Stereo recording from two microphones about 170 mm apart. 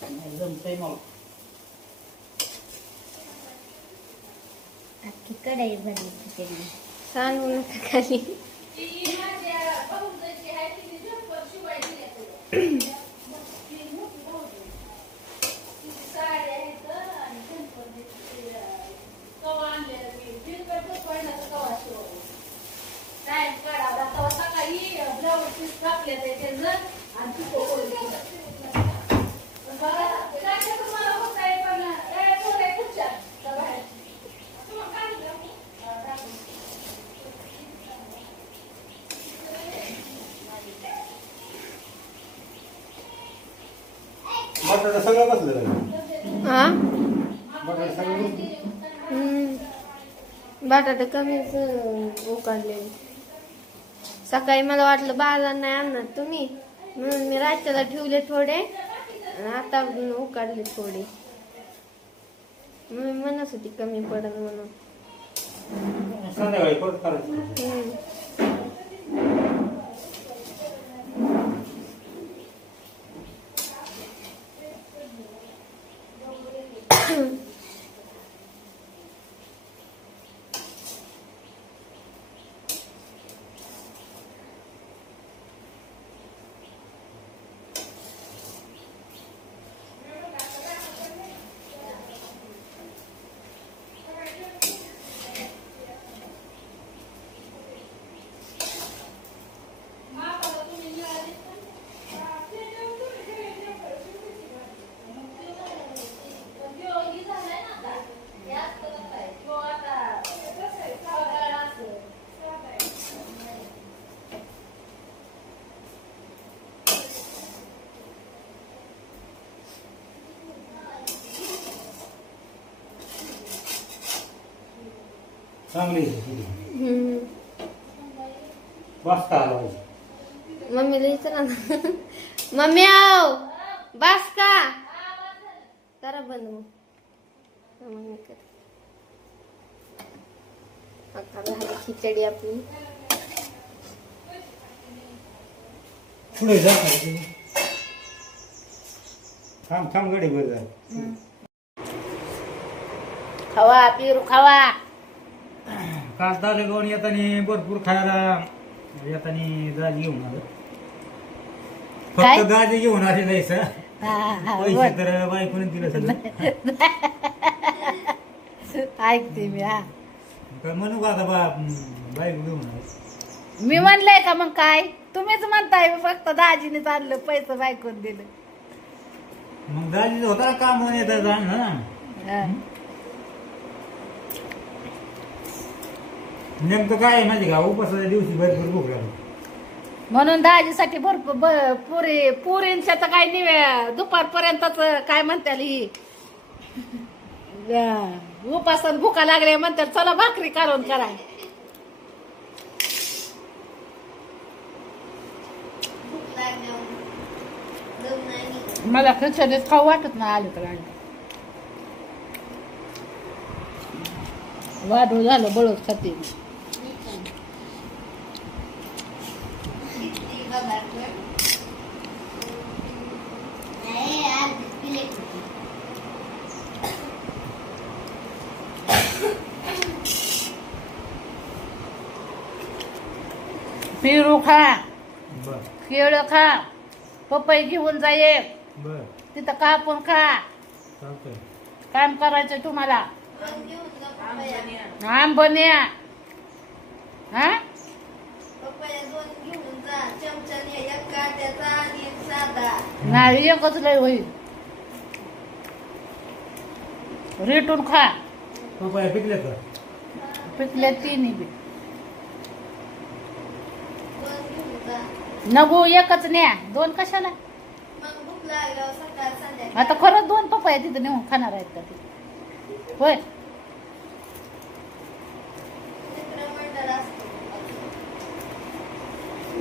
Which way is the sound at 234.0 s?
15° right (ahead or behind).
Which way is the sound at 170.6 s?
30° left (ahead or behind).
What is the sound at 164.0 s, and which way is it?
A woman's voice, centre (ahead or behind).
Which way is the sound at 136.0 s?
15° left (ahead or behind).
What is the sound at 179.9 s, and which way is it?
A man's voice, 20° left (ahead or behind).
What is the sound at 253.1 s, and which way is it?
A woman's voice, 15° right (ahead or behind).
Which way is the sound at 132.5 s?
Centre (ahead or behind).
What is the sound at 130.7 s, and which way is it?
A woman's voice, 20° left (ahead or behind).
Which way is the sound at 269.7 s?
15° right (ahead or behind).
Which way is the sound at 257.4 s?
15° right (ahead or behind).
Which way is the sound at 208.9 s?
Centre (ahead or behind).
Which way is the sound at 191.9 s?
10° right (ahead or behind).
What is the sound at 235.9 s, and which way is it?
A woman's voice, 10° right (ahead or behind).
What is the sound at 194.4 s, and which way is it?
A woman's voice, 10° left (ahead or behind).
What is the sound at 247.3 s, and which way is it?
A woman's voice, 10° right (ahead or behind).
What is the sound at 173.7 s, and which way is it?
A woman's voice, 10° right (ahead or behind).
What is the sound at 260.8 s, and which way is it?
A woman's voice, 15° right (ahead or behind).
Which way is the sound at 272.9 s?
10° right (ahead or behind).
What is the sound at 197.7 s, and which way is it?
A woman's voice, 10° left (ahead or behind).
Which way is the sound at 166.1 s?
5° right (ahead or behind).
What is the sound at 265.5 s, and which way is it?
A woman's voice, 20° right (ahead or behind).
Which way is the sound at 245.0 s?
15° right (ahead or behind).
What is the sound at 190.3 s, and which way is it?
A woman's voice, centre (ahead or behind).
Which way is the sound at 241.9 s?
10° right (ahead or behind).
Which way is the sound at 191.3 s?
20° right (ahead or behind).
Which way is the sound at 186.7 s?
15° left (ahead or behind).